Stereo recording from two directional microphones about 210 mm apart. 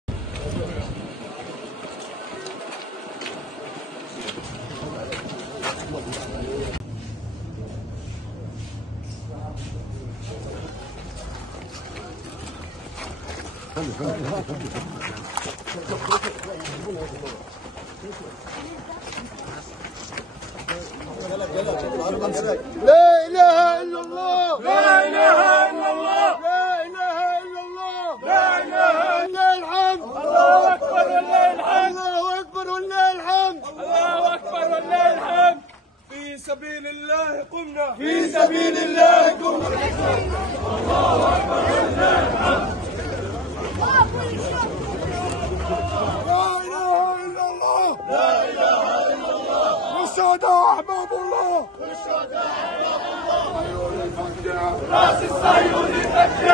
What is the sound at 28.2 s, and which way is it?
Chant, 10° right (ahead or behind).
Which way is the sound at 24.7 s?
25° right (ahead or behind).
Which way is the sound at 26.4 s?
10° left (ahead or behind).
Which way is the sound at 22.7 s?
Centre (ahead or behind).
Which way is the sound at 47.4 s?
40° left (ahead or behind).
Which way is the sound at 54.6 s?
Centre (ahead or behind).